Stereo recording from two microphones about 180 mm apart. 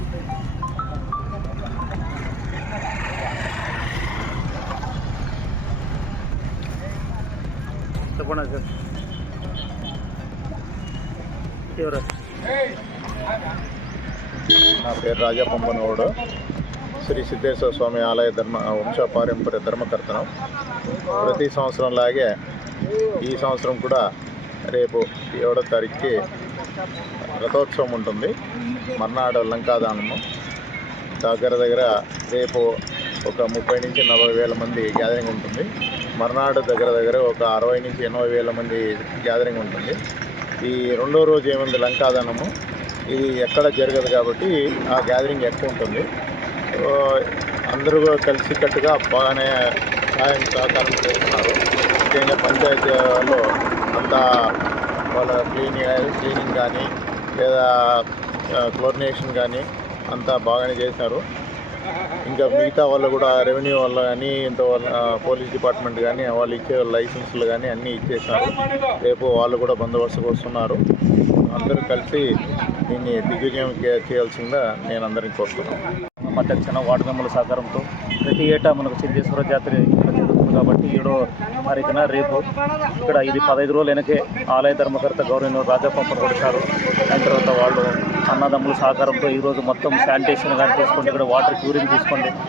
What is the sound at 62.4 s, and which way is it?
Speech, 5° left (ahead or behind).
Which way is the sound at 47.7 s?
90° left.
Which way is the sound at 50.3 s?
75° left (ahead or behind).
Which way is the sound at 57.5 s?
5° left (ahead or behind).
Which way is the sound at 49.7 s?
75° left (ahead or behind).